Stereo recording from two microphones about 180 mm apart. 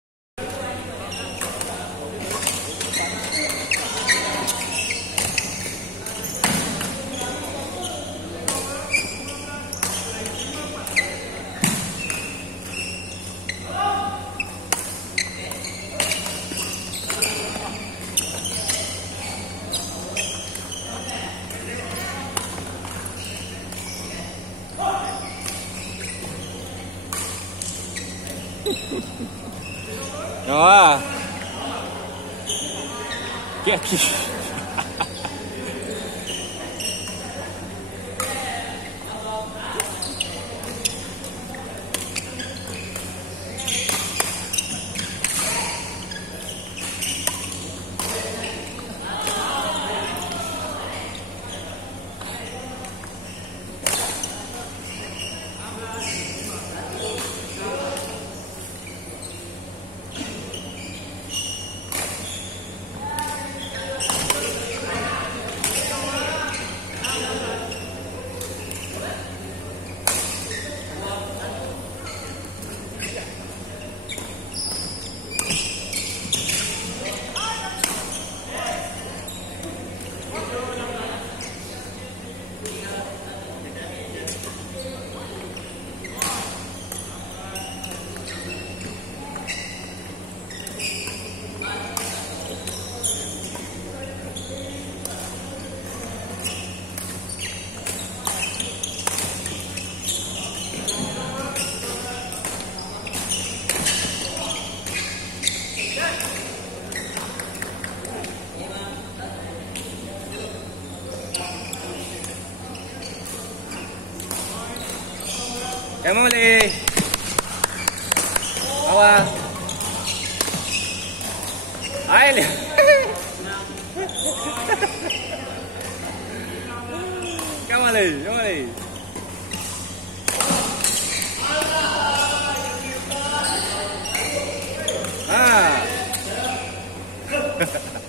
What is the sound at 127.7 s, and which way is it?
Speech, 65° right (ahead or behind).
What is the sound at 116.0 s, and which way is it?
A man's voice, 60° right (ahead or behind).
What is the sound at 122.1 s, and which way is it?
Speech, 65° right (ahead or behind).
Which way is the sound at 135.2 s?
65° right (ahead or behind).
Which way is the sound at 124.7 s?
65° right (ahead or behind).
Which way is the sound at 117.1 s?
30° right (ahead or behind).